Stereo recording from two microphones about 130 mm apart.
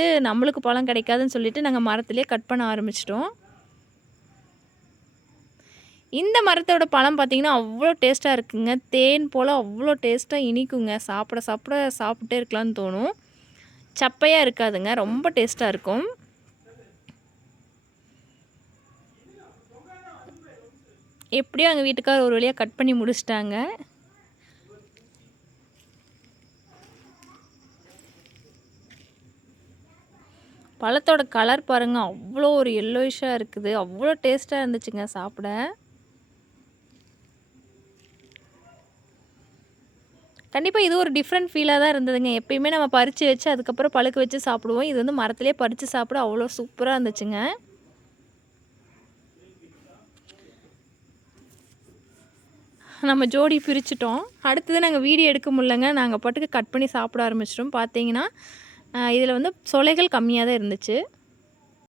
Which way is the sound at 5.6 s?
10° right (ahead or behind).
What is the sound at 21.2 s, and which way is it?
A woman's voice, 10° right (ahead or behind).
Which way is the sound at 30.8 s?
5° right (ahead or behind).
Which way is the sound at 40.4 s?
10° right (ahead or behind).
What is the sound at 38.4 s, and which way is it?
Snake, 65° right (ahead or behind).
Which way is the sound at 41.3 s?
5° right (ahead or behind).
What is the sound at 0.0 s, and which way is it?
A woman's voice, centre (ahead or behind).